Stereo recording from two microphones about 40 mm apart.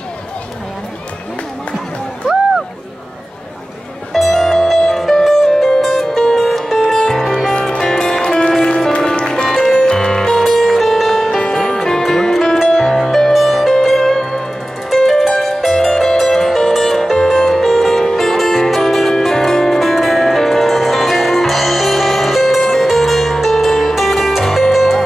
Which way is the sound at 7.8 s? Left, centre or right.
Centre.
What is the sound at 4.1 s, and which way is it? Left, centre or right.
Music, centre.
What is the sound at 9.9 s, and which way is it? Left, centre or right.
Music, centre.